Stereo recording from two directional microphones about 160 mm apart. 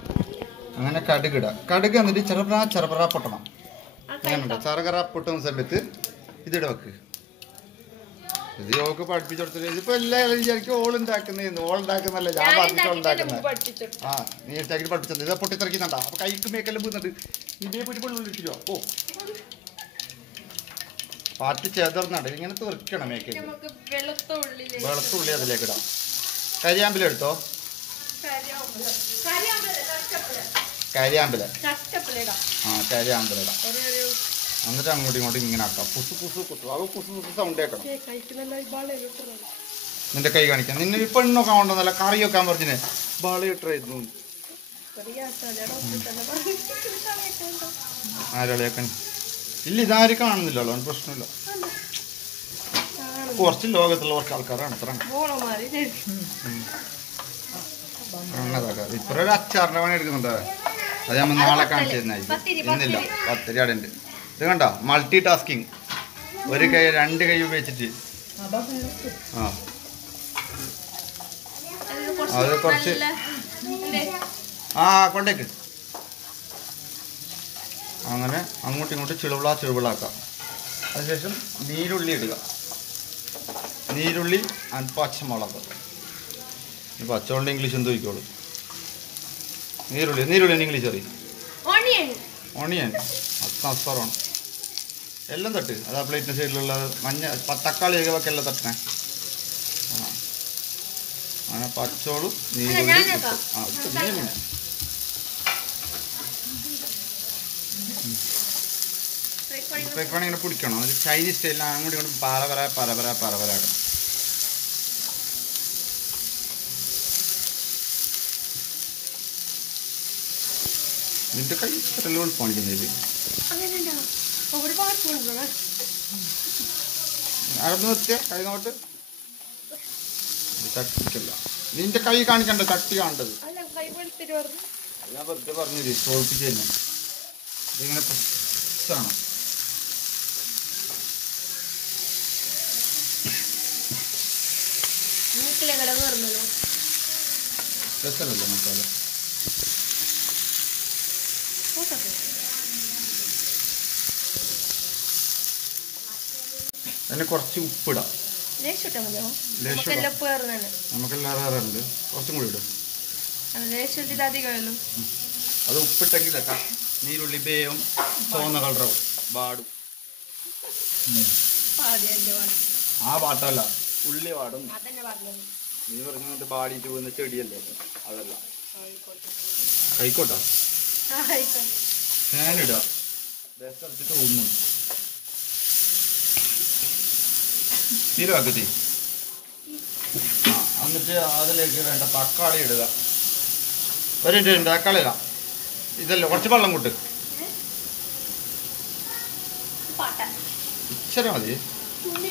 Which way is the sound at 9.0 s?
5° right (ahead or behind).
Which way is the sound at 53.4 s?
15° right (ahead or behind).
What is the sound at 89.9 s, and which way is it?
Frying, 15° right (ahead or behind).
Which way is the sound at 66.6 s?
10° right (ahead or behind).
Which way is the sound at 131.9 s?
Centre (ahead or behind).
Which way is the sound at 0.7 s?
5° right (ahead or behind).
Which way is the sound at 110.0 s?
15° right (ahead or behind).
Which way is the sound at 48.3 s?
5° right (ahead or behind).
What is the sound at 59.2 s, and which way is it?
Speech, centre (ahead or behind).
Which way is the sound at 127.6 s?
Centre (ahead or behind).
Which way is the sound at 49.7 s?
15° right (ahead or behind).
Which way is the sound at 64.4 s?
10° right (ahead or behind).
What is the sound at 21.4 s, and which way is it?
Speech, 5° right (ahead or behind).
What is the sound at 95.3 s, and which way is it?
Frying, 20° right (ahead or behind).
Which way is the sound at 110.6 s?
5° right (ahead or behind).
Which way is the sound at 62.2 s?
80° right.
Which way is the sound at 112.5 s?
5° right (ahead or behind).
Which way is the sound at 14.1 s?
15° right (ahead or behind).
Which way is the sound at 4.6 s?
5° right (ahead or behind).